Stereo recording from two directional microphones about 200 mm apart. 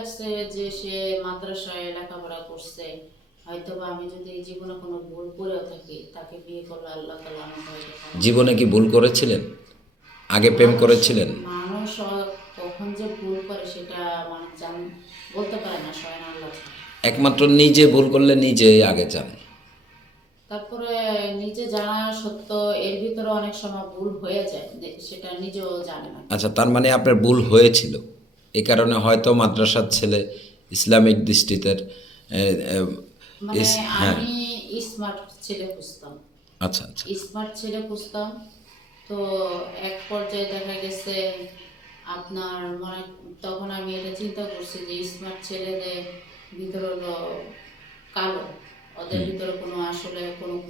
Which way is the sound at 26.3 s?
35° left (ahead or behind).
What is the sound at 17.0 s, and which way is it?
A man's voice, 30° left (ahead or behind).